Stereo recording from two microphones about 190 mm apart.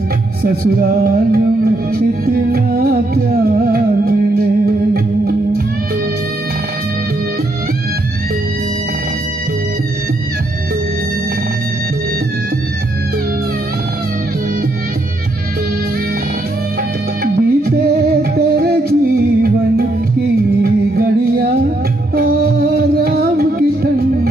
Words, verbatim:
ससुराल में इतना प्यार मिले। बीते तेरे जीवन की घड़ियां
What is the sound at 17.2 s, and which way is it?
Music, 50° right (ahead or behind).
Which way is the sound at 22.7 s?
55° right (ahead or behind).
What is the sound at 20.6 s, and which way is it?
Music, 55° right (ahead or behind).